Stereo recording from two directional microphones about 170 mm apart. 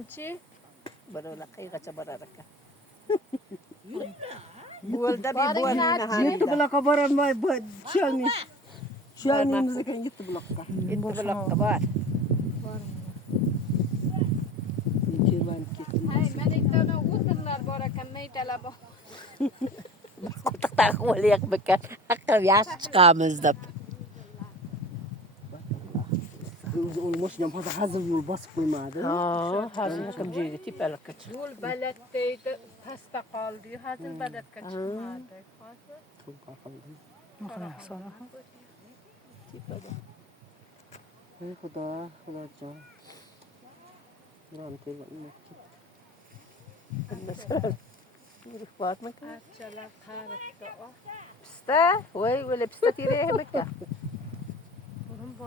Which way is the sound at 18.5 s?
25° left (ahead or behind).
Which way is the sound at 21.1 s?
5° right (ahead or behind).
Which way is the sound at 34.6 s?
25° left (ahead or behind).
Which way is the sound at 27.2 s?
50° right (ahead or behind).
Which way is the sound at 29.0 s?
15° left (ahead or behind).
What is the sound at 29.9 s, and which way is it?
Speech, 25° left (ahead or behind).